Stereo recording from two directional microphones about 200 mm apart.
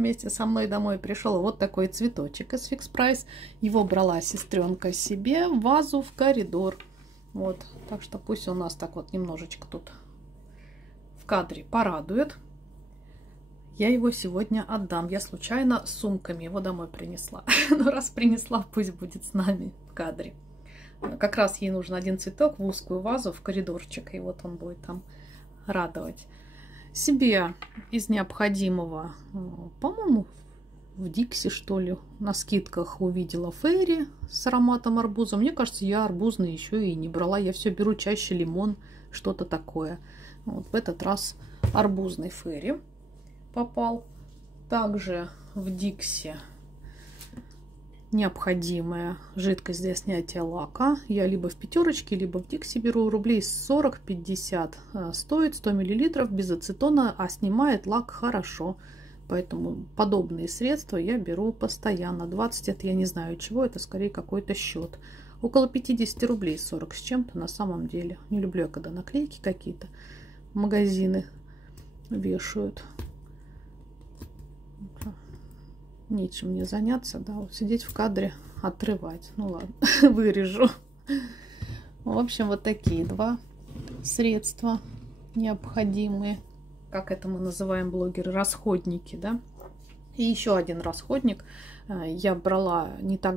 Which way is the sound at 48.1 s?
15° right (ahead or behind).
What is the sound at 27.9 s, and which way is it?
A woman's voice, centre (ahead or behind).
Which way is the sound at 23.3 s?
5° right (ahead or behind).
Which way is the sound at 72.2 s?
15° right (ahead or behind).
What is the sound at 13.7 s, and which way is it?
Speech, 10° right (ahead or behind).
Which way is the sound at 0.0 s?
10° right (ahead or behind).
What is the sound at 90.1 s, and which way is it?
Speech, 15° right (ahead or behind).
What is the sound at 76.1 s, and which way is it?
A woman's voice, 15° right (ahead or behind).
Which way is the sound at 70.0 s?
15° right (ahead or behind).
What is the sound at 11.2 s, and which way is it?
Speech, 5° right (ahead or behind).